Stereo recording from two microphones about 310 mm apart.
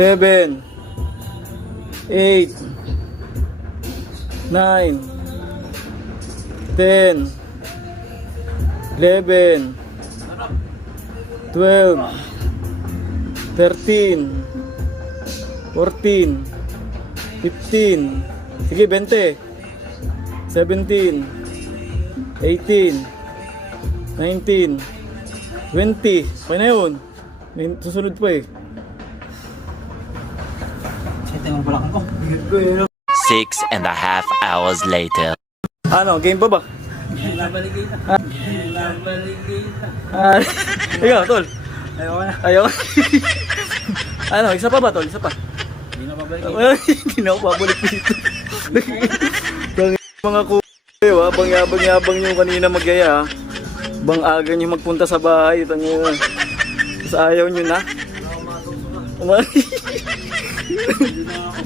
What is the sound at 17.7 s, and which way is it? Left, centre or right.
Speech, centre.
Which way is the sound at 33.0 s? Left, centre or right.
Centre.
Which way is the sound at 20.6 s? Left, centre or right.
Centre.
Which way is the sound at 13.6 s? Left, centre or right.
Centre.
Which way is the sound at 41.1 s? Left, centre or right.
Centre.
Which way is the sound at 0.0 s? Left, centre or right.
Centre.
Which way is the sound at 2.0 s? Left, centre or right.
Centre.